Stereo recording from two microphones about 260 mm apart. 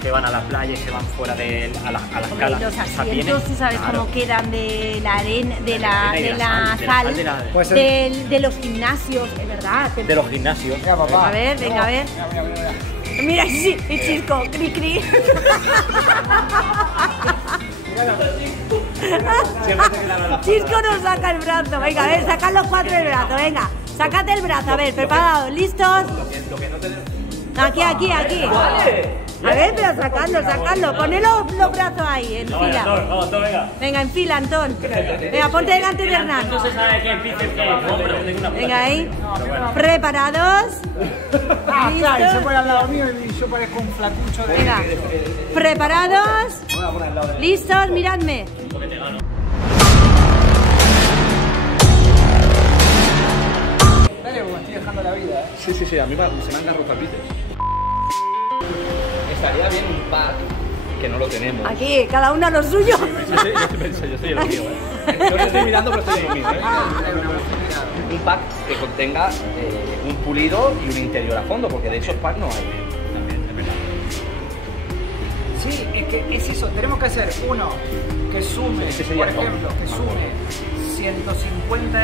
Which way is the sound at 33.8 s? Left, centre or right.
Centre.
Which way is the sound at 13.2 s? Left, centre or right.
Centre.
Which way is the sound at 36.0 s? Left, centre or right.
Centre.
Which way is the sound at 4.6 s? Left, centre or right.
Centre.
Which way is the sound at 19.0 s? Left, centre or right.
Centre.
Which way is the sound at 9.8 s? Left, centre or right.
Centre.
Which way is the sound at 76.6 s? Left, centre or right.
Centre.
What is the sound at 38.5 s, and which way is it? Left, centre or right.
Speech, centre.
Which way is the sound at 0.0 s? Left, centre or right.
Centre.